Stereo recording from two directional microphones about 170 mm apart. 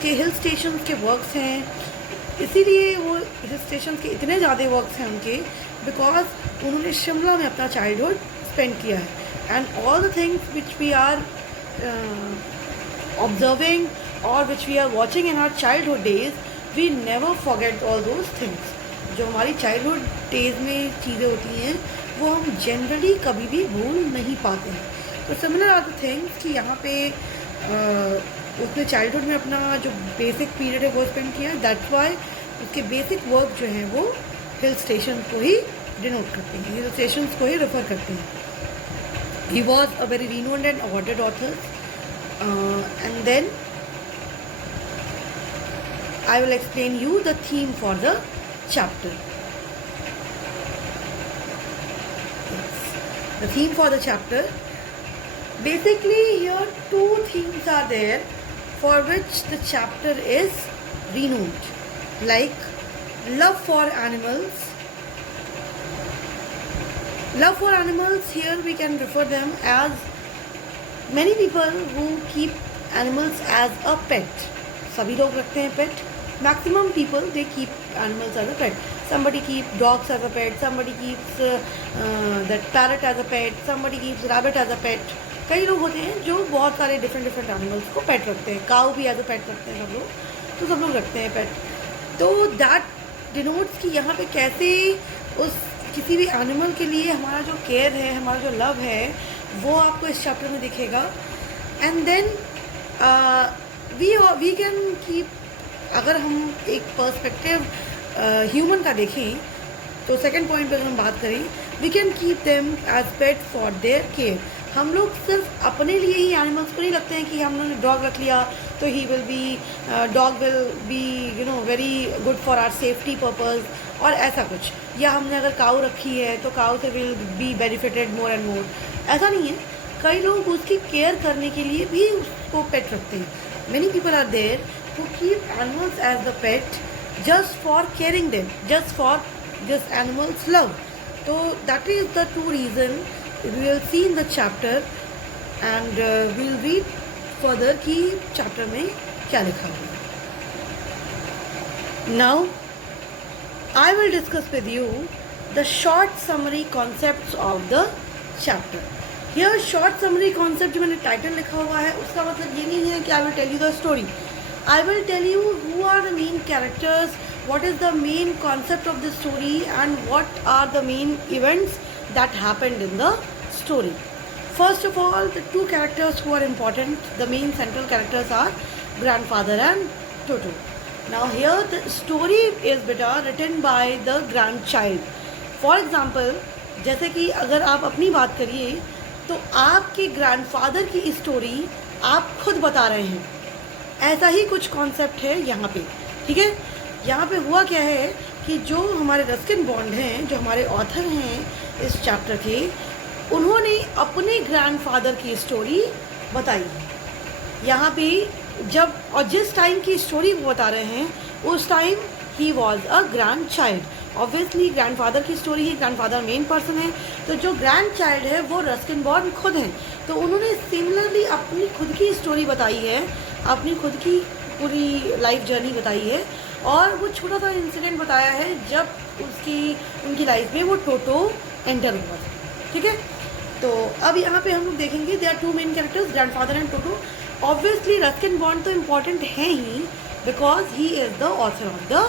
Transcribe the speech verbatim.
के hill station के works हैं, इसीलिए वो हिल स्टेशन के इतने ज़्यादा वर्क्स हैं उनके, बिकॉज उन्होंने शिमला में अपना चाइल्डहुड स्पेंड किया है। And all the things which we are observing और which we are watching in our childhood days, we never forget all those things. जो हमारी चाइल्डहुड डेज में चीज़ें होती हैं वो हम जनरली कभी भी भूल नहीं पाते हैं। तो सिमिलर आर द थिंग्स कि यहाँ पे उसने चाइल्डहुड में अपना जो बेसिक पीरियड है वो स्पेंड किया है, दैट्स वाई उसके बेसिक वर्क जो हैं वो हिल स्टेशन को ही डिनोट करते हैं, हिल स्टेशन को ही रेफर करते हैं। He was a very renowned and awarded author, and then I will explain you the theme for the chapter. Yes. The theme for the chapter, basically here two themes are there for which the chapter is renowned, like love for animals. Love for animals, here we can refer them as many people who keep animals as a pet. सभी लोग रखते हैं pet. Maximum people, they keep animals as a pet. Somebody keeps dogs as a pet, somebody keeps uh, uh, that parrot as a pet, somebody keeps rabbit as a pet. कई लोग होते हैं जो बहुत सारे different different animals को pet रखते हैं। cow भी as a pet रखते हैं सब लोग, तो सब लोग रखते हैं pet। तो that denotes कि यहाँ पे कैसे उस किसी भी animal के लिए हमारा जो care है, हमारा जो love है, वो आपको इस chapter में दिखेगा। And then uh, we we can keep, अगर हम एक पर्सपेक्टिव ह्यूमन uh, का देखें तो सेकंड पॉइंट पर अगर हम बात करें, we can keep them as pet for their care. हम लोग सिर्फ अपने लिए ही एनिमल्स को नहीं रखते हैं कि हमने डॉग रख लिया तो he will be dog will be you know very good for our safety purpose और ऐसा कुछ, या हमने अगर काऊ रखी है तो काऊ से will be benefited more and more, ऐसा नहीं है। कई लोग उसकी केयर करने के लिए भी उसको पेट रखते हैं। Many people are there who keep animals as the pet just for caring them, just for this animal's love. So that is the two reason we will see in the chapter, and uh, we will read further कि chapter में क्या लिखा हुआ है। Now I will discuss with you the short summary concepts of the chapter. Here short summary concept जो मैंने title लिखा हुआ है उसका मतलब ये नहीं है कि I will tell you the story. I will tell you who are the main characters, what is the main concept of the story, and what are the main events that happened in the story. First of all, the two characters who are important, the main central characters are grandfather and Toto. Now here the story is beta written by the grandchild. For example, जैसे कि अगर आप अपनी बात करिए तो आपके grandfather की स्टोरी आप खुद बता रहे हैं, ऐसा ही कुछ कॉन्सेप्ट है यहाँ पे, ठीक है। यहाँ पे हुआ क्या है कि जो हमारे रस्किन बॉन्ड हैं, जो हमारे ऑथर हैं इस चैप्टर के, उन्होंने अपने ग्रैंडफादर की स्टोरी बताई है यहाँ पे। जब और जिस टाइम की स्टोरी वो बता रहे हैं उस time he was a grand child. Obviously grandfather की स्टोरी है, ग्रैंडफादर मेन पर्सन है, तो जो ग्रैंड चाइल्ड है वो रस्किन बॉन्ड खुद हैं। तो उन्होंने सिमिलरली अपनी खुद की स्टोरी बताई है, अपनी खुद की पूरी लाइफ जर्नी बताई है, और वो छोटा सा इंसिडेंट बताया है जब उसकी उनकी लाइफ में वो टोटो एंटर हुआ था, ठीक है। तो अब यहाँ पे हम लोग देखेंगे they are to main characters, grandfather and Toto. Obviously Ruskin bond तो इम्पॉर्टेंट है ही because he is the author of the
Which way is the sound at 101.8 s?
60° left (ahead or behind).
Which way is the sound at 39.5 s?
60° left (ahead or behind).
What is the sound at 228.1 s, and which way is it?
A woman's voice, 35° left (ahead or behind).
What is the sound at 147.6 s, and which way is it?
Speech, 60° left (ahead or behind).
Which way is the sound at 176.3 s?
40° left (ahead or behind).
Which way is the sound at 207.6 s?
40° left (ahead or behind).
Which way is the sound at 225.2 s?
35° left (ahead or behind).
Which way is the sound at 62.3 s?
60° left (ahead or behind).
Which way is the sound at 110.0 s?
60° left (ahead or behind).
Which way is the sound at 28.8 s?
55° left (ahead or behind).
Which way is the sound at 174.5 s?
45° left (ahead or behind).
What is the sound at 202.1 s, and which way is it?
A woman's voice, 40° left (ahead or behind).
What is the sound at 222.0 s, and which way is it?
A woman's voice, 35° left (ahead or behind).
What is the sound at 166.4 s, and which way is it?
A woman's voice, 40° left (ahead or behind).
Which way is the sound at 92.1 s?
60° left (ahead or behind).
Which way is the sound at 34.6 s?
60° left (ahead or behind).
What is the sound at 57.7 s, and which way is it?
Speech, 55° left (ahead or behind).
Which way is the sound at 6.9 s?
55° left (ahead or behind).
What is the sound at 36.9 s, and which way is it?
Speech, 55° left (ahead or behind).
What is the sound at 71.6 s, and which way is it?
A woman's voice, 45° left (ahead or behind).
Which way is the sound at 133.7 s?
60° left (ahead or behind).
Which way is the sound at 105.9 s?
55° left (ahead or behind).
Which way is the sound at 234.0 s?
45° left (ahead or behind).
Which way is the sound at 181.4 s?
40° left (ahead or behind).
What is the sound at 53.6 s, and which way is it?
Speech, 60° left (ahead or behind).